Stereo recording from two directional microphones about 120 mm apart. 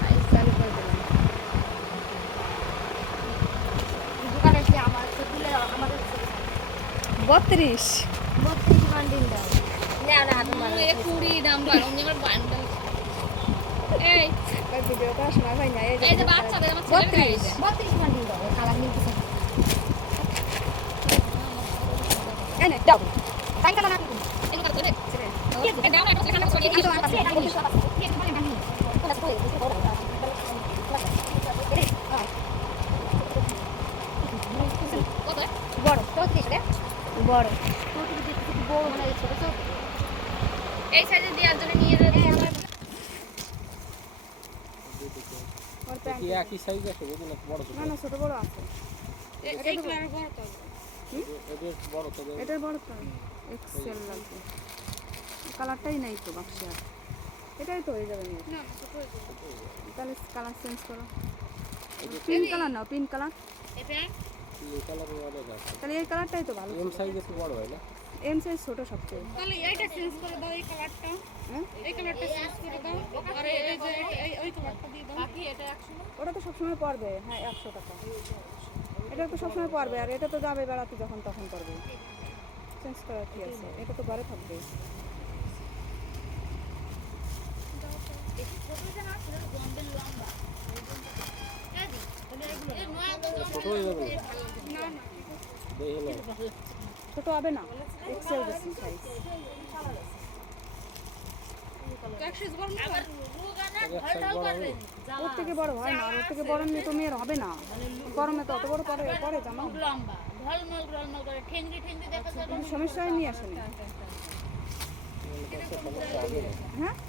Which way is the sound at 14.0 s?
55° right (ahead or behind).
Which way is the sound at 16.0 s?
45° right (ahead or behind).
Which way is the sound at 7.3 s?
90° left.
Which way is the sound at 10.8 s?
55° right (ahead or behind).